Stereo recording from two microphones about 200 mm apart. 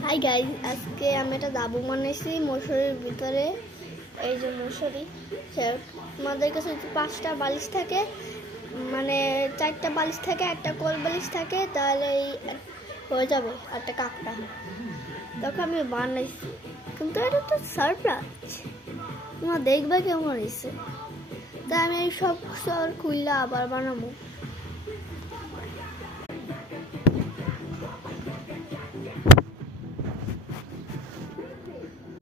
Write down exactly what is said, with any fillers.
Hi guys, আজকে আমি একটা দাবু বানাইছি মশুরির ভিতরে। এই যে মশুরি, আমাদের কাছে পাঁচটা বালিশ থাকে, মানে চারটা বালিশ থাকে, একটা কোল বালিশ থাকে, তাহলে এই হয়ে যাবে একটা কাকটা। তখন আমি বানাইছি, কিন্তু এটা তো সারপ্রাইজ, তোমার দেখবে কেমন হয়েছে। তাই আমি এই সব সর খুললে আবার বানাবো।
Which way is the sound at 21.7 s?
20° left (ahead or behind).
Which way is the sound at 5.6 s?
20° left (ahead or behind).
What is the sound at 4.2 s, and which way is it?
A woman's voice, 20° right (ahead or behind).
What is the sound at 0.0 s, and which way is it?
A child's voice, 25° left (ahead or behind).